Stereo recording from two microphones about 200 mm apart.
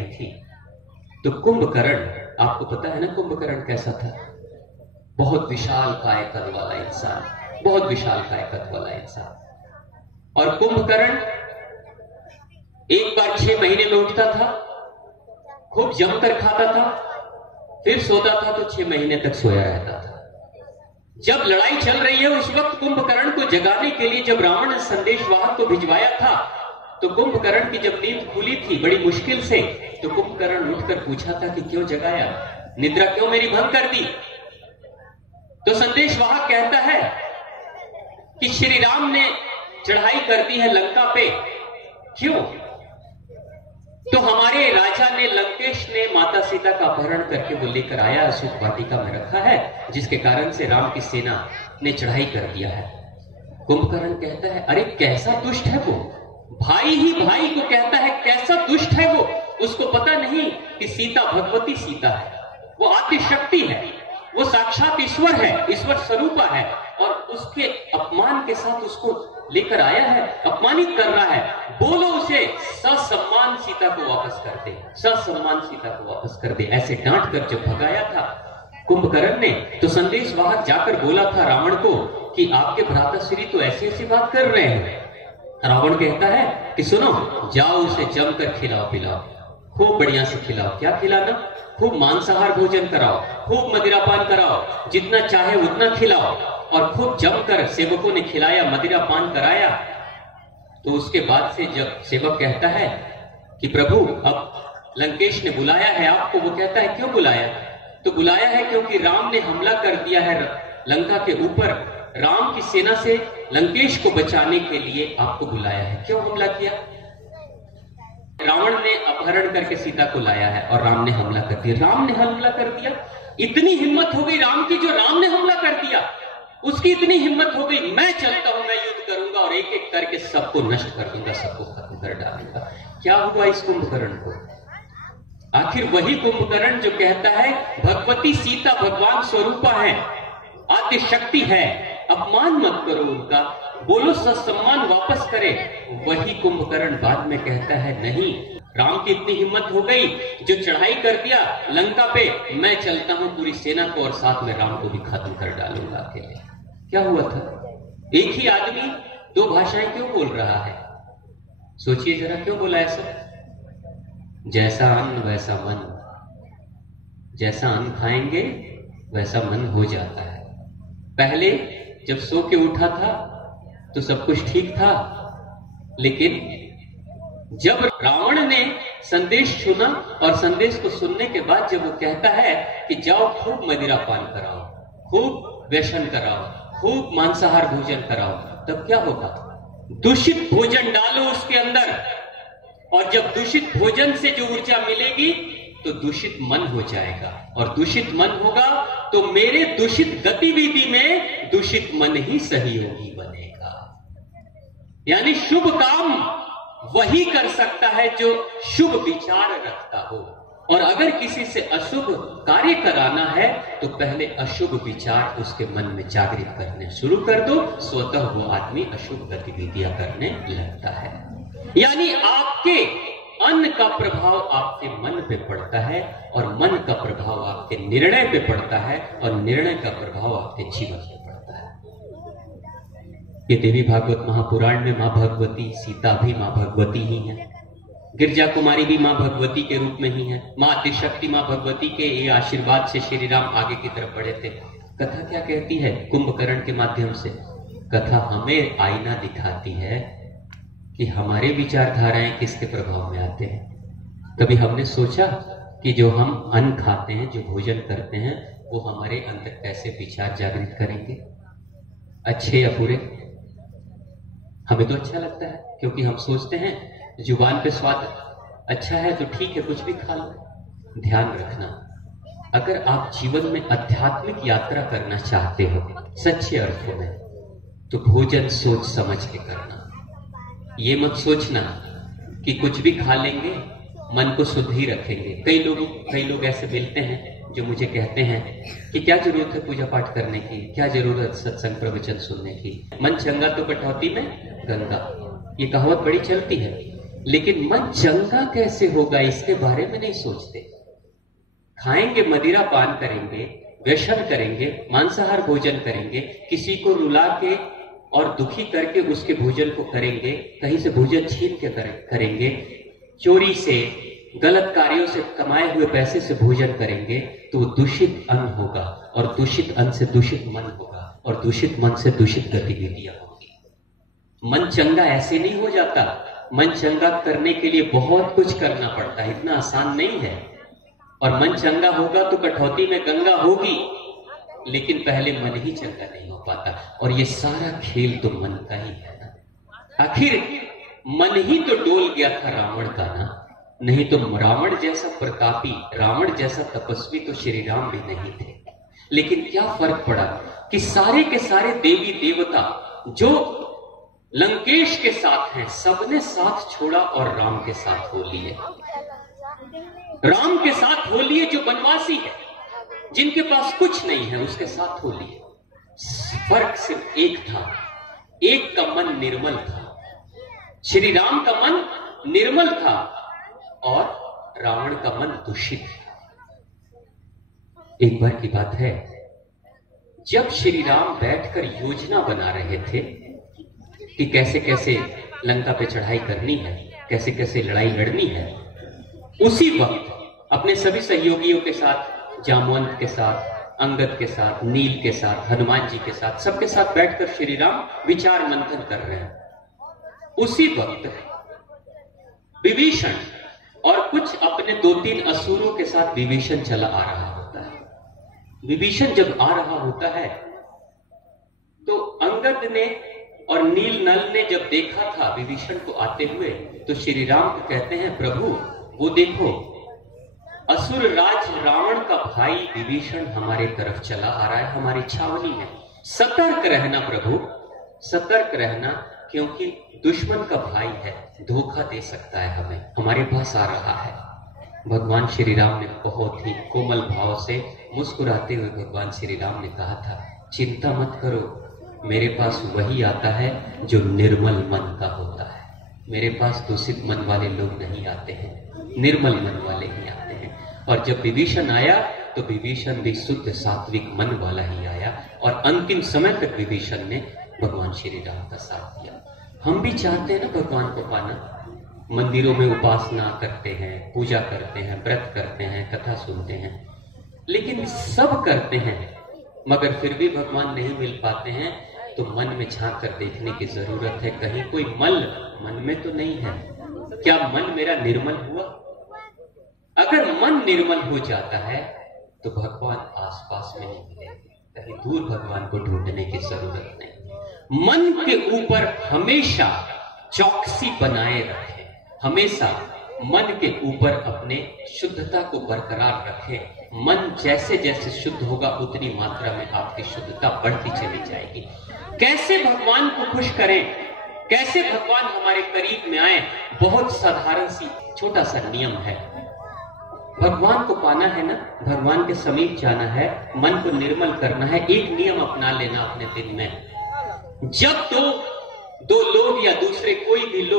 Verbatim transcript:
थी। तो कुंभकर्ण, आपको पता है ना कुंभकर्ण कैसा था? बहुत विशाल काय कद वाला इंसान, बहुत विशाल काय कद वाला इंसान। और कुंभकर्ण एक बार छह महीने में उठता था, खूब जमकर खाता था, फिर सोता था तो छह महीने तक सोया रहता था। जब लड़ाई चल रही है उस वक्त कुंभकर्ण को जगाने के लिए जब रावण ने संदेशवाहक को भिजवाया था, तो कुंभकर्ण की जब नींद खुली थी बड़ी मुश्किल से, तो कुंभकर्ण उठकर पूछा था कि क्यों जगाया, निद्रा क्यों मेरी भंग कर दी? तो संदेशवाहक कहता है कि श्री राम ने चढ़ाई कर दी है लंका पे। क्यों? तो हमारे राजा ने, लंकेश ने माता सीता का अपहरण करके वो लेकर आया, सुख वाटिका में रखा है, जिसके कारण से राम की सेना ने चढ़ाई कर दिया है। कुंभकर्ण कहता है अरे कैसा दुष्ट है वो, भाई ही भाई को कहता है कैसा दुष्ट है वो, उसको पता नहीं कि सीता भगवती सीता है, वो आद्य शक्ति है, वो साक्षात ईश्वर है, ईश्वर स्वरूपा है, और उसके अपमान के साथ उसको लेकर आया है, अपमानित कर रहा है। बोलो उसे ससम्मान सीता को वापस कर दे, ससम्मान सीता को वापस कर दे। ऐसे डांट कर जब भगाया था कुंभकर्ण ने, तो संदेशवाहक जाकर बोला था रावण को कि आपके भ्राताश्री तो ऐसी ऐसी बात कर रहे हैं। रावण कहता है कि सुनो, जाओ उसे जमकर खिलाओ पिलाओ, खूब बढ़िया से खिलाओ। क्या खिलाना? खूब मांसाहार भोजन कराओ, खूब मदिरापान कराओ, जितना चाहे उतना खिलाओ। और खूब जमकर सेवकों ने खिलाया, मदिरापान कराया। तो उसके बाद से जब सेवक कहता है कि प्रभु अब लंकेश ने बुलाया है आपको, वो कहता है क्यों बुलाया? तो बुलाया है क्योंकि राम ने हमला कर दिया है लंका के ऊपर, राम की सेना से लंकेश को बचाने के लिए आपको बुलाया है। क्यों हमला किया? रावण ने अपहरण करके सीता को लाया है और राम ने हमला कर दिया। राम ने हमला कर दिया, इतनी हिम्मत हो गई राम की, जो राम ने हमला कर दिया उसकी इतनी हिम्मत हो गई, मैं चलता हूं, मैं युद्ध करूंगा और एक एक करके सबको नष्ट कर दूंगा, सबको खत्म कर डालूंगा। क्या हुआ इस कुंभकर्ण को? आखिर वही कुंभकर्ण जो कहता है भगवती सीता भगवान स्वरूपा है, आद्य शक्ति है, अपमान मत करो उनका, बोलो ससम्मान वापस करे। वही कुंभकर्ण बाद में कहता है नहीं, राम की इतनी हिम्मत हो गई जो चढ़ाई कर दिया लंका पे, मैं चलता हूं पूरी सेना को और साथ में राम को भी खत्म कर डालूंगा अकेले। क्या हुआ था? एक ही आदमी दो भाषाएं क्यों बोल रहा है? सोचिए जरा, क्यों बोला ऐसा? जैसा अन्न वैसा मन, जैसा अन्न खाएंगे वैसा मन हो जाता है। पहले जब सो के उठा था तो सब कुछ ठीक था, लेकिन जब रावण ने संदेश सुना और संदेश को सुनने के बाद जब वो कहता है कि जाओ खूब मदिरा पान कराओ, खूब व्यसन कराओ, खूब मांसाहार भोजन कराओ, तब क्या होगा? दूषित भोजन डालो उसके अंदर, और जब दूषित भोजन से जो ऊर्जा मिलेगी तो दूषित मन हो जाएगा, और दूषित मन होगा तो मेरे दूषित गतिविधि में दूषित मन ही सहयोगी बनेगा। यानी शुभ काम वही कर सकता है जो शुभ विचार रखता हो, और अगर किसी से अशुभ कार्य कराना है तो पहले अशुभ विचार उसके मन में जागृत करने शुरू कर दो, स्वतः वो आदमी अशुभ गतिविधियां करने लगता है। यानी आपके अन्न का प्रभाव आपके मन पे पड़ता है, और मन का प्रभाव आपके निर्णय पे पड़ता है, और निर्णय का प्रभाव आपके जीवन पे पड़ता है। ये देवी भागवत महापुराण में मां भगवती सीता भी मां भगवती ही है, गिरजा कुमारी भी मां भगवती के रूप में ही है। मां आदिशक्ति मां भगवती के ये आशीर्वाद से श्री राम आगे की तरफ बढ़े थे। कथा क्या कहती है? कुंभकर्ण के माध्यम से कथा हमें आईना दिखाती है कि हमारे विचारधाराएं किसके प्रभाव में आते हैं। कभी हमने सोचा कि जो हम अन्न खाते हैं, जो भोजन करते हैं, वो हमारे अंदर कैसे विचार जागृत करेंगे? अच्छे या बुरे, हमें तो अच्छा लगता है, क्योंकि हम सोचते हैं जुबान पे स्वाद अच्छा है तो ठीक है, कुछ भी खा लो। ध्यान रखना, अगर आप जीवन में आध्यात्मिक यात्रा करना चाहते हो सच्चे अर्थों में, तो भोजन सोच समझ के करना। ये मत सोचना कि कुछ भी खा लेंगे मन को शुद्ध ही रखेंगे। कई लोग कई लोग ऐसे मिलते हैं जो मुझे कहते हैं कि क्या जरूरत है पूजा पाठ करने की, क्या जरूरत सत्संग प्रवचन सुनने की, मन चंगा तो कटौती में गंगा। ये कहावत बड़ी चलती है, लेकिन मन चंगा कैसे होगा इसके बारे में नहीं सोचते। खाएंगे, मदिरा पान करेंगे, व्यसन करेंगे, मांसाहार भोजन करेंगे, किसी को रुला के और दुखी करके उसके भोजन को करेंगे, कहीं से भोजन छीन के करेंगे, चोरी से, गलत कार्यों से कमाए हुए पैसे से भोजन करेंगे, तो दूषित अन्न होगा, और दूषित अन्न से दूषित मन होगा, और दूषित मन से दूषित गतिविधियां होगी। मन चंगा ऐसे नहीं हो जाता। मन चंगा करने के लिए बहुत कुछ करना पड़ता है, इतना आसान नहीं है। और मन चंगा होगा तो कटौती में गंगा होगी, लेकिन पहले मन ही चंगा नहीं हो पाता। और ये सारा खेल तो मन का ही है ना। आखिर मन ही तो डोल गया था रावण का ना, नहीं तो रावण जैसा प्रतापी, रावण जैसा तपस्वी तो श्री राम भी नहीं थे। लेकिन क्या फर्क पड़ा कि सारे के सारे देवी देवता जो लंकेश के साथ हैं, सबने साथ छोड़ा और राम के साथ हो लिए। राम के साथ हो लिए जो वनवासी है, जिनके पास कुछ नहीं है, उसके साथ हो लिए। फर्क सिर्फ एक था, एक का मन निर्मल था। श्री राम का मन निर्मल था और रावण का मन दूषित था। एक बार की बात है, जब श्री राम बैठकर योजना बना रहे थे कि कैसे कैसे लंका पे चढ़ाई करनी है, कैसे कैसे लड़ाई लड़नी है, उसी वक्त अपने सभी सहयोगियों के साथ, जामवंत के साथ, अंगद के साथ, नील के साथ, हनुमान जी के साथ, सबके साथ बैठकर श्री राम विचार मंथन कर रहे हैं। उसी वक्त विभीषण और कुछ अपने दो तीन असुरों के साथ विभीषण चला आ रहा होता है। विभीषण जब आ रहा होता है तो अंगद ने और नील नल ने जब देखा था विभीषण को आते हुए, तो श्री राम को कहते हैं, प्रभु वो देखो, असुर राज रावण का भाई विभीषण हमारे तरफ चला आ रहा है, हमारी छावनी में। सतर्क रहना प्रभु, सतर्क रहना, क्योंकि दुश्मन का भाई है, धोखा दे सकता है हमें, हमारे पास आ रहा है। भगवान श्री राम ने बहुत ही कोमल भाव से मुस्कुराते हुए भगवान श्री राम ने कहा था, चिंता मत करो, मेरे पास वही आता है जो निर्मल मन का होता है। मेरे पास दूषित मन वाले लोग नहीं आते हैं, निर्मल मन वाले ही आते हैं। और जब विभीषण आया तो विभीषण भी शुद्ध सात्विक मन वाला ही आया, और अंतिम समय तक विभीषण ने भगवान श्री राम का साथ दिया। हम भी चाहते हैं ना भगवान को पाना, मंदिरों में उपासना करते हैं, पूजा करते हैं, व्रत करते हैं, कथा सुनते हैं, लेकिन सब करते हैं मगर फिर भी भगवान नहीं मिल पाते हैं। तो मन में झांक कर देखने की जरूरत है, कहीं कोई मल मन में तो नहीं है। क्या मन मेरा निर्मल हुआ? अगर मन निर्मल हो जाता है तो भगवान आसपास में नहीं मिलेंगे, कहीं दूर भगवान को ढूंढने की जरूरत नहीं। मन के ऊपर हमेशा चौकसी बनाए रखें, हमेशा मन के ऊपर अपने शुद्धता को बरकरार रखें। मन जैसे जैसे शुद्ध होगा उतनी मात्रा में आपकी शुद्धता बढ़ती चली जाएगी। कैसे भगवान को खुश करें, कैसे भगवान हमारे करीब में आए? बहुत साधारण सी छोटा सा नियम है। भगवान को पाना है ना, भगवान के समीप जाना है, मन को निर्मल करना है, एक नियम अपना लेना अपने दिल में। जब तो दो लोग या दूसरे कोई भी लोग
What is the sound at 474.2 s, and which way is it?
A man's voice, 55° right (ahead or behind).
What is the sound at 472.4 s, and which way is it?
A man's voice, 55° right (ahead or behind).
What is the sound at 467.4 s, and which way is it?
A woman's voice, 55° right (ahead or behind).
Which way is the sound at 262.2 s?
55° right (ahead or behind).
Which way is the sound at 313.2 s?
55° right (ahead or behind).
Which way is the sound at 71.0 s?
55° right (ahead or behind).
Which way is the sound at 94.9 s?
55° right (ahead or behind).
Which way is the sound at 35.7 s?
55° right (ahead or behind).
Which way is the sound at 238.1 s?
55° right (ahead or behind).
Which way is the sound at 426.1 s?
55° right (ahead or behind).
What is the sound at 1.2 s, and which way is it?
A man's voice, 55° right (ahead or behind).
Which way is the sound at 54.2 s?
55° right (ahead or behind).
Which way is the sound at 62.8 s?
55° right (ahead or behind).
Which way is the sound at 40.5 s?
55° right (ahead or behind).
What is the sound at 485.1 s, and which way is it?
A man's voice, 55° right (ahead or behind).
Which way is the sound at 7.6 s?
55° right (ahead or behind).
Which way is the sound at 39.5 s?
55° right (ahead or behind).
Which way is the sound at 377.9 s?
55° right (ahead or behind).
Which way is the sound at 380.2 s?
55° right (ahead or behind).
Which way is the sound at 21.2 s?
55° right (ahead or behind).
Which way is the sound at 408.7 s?
55° right (ahead or behind).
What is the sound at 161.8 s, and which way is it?
A man's voice, 55° right (ahead or behind).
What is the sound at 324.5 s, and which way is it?
A man's voice, 55° right (ahead or behind).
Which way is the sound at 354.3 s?
55° right (ahead or behind).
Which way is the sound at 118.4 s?
55° right (ahead or behind).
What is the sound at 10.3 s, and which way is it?
A man's voice, 55° right (ahead or behind).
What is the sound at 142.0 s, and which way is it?
A man's voice, 55° right (ahead or behind).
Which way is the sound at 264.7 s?
55° right (ahead or behind).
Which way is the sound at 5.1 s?
55° right (ahead or behind).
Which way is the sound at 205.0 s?
55° right (ahead or behind).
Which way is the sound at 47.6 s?
55° right (ahead or behind).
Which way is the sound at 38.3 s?
55° right (ahead or behind).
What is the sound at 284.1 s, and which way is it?
A man's voice, 55° right (ahead or behind).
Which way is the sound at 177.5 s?
55° right (ahead or behind).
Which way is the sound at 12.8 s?
55° right (ahead or behind).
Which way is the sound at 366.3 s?
50° right (ahead or behind).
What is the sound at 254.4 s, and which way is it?
A man's voice, 55° right (ahead or behind).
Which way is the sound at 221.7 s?
55° right (ahead or behind).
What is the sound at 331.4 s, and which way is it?
A man's voice, 55° right (ahead or behind).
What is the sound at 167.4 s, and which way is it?
A woman's voice, 55° right (ahead or behind).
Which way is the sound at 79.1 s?
55° right (ahead or behind).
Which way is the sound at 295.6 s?
55° right (ahead or behind).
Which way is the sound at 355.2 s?
55° right (ahead or behind).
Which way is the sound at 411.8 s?
55° right (ahead or behind).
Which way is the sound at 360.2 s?
55° right (ahead or behind).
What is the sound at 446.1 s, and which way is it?
A man's voice, 55° right (ahead or behind).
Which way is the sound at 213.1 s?
55° right (ahead or behind).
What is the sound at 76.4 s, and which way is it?
A man's voice, 55° right (ahead or behind).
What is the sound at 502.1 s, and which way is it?
Speech, 55° right (ahead or behind).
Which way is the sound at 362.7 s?
40° right (ahead or behind).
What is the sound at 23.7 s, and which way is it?
A woman's voice, 55° right (ahead or behind).